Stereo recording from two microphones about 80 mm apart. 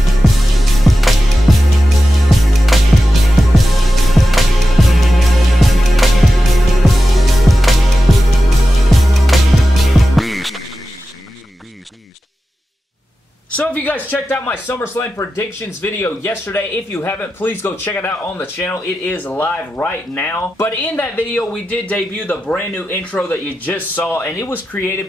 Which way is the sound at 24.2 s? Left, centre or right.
Left.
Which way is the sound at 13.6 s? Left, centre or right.
Centre.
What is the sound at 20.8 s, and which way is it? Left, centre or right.
Speech, left.